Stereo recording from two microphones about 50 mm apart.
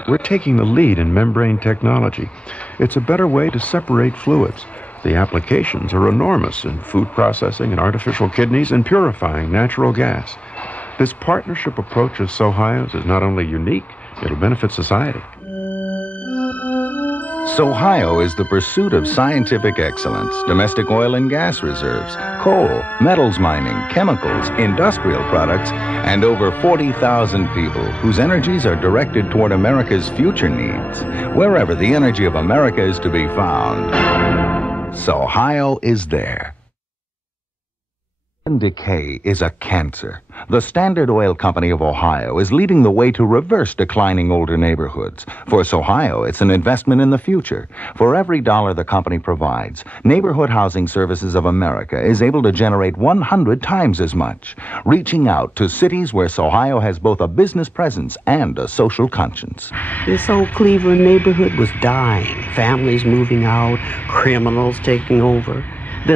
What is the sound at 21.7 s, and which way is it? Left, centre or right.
Speech, left.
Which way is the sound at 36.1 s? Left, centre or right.
Left.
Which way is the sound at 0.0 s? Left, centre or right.
Left.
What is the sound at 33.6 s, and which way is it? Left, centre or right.
Music, centre.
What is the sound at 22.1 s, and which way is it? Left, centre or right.
Speech, left.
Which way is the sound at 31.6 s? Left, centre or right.
Left.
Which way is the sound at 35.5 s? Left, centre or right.
Centre.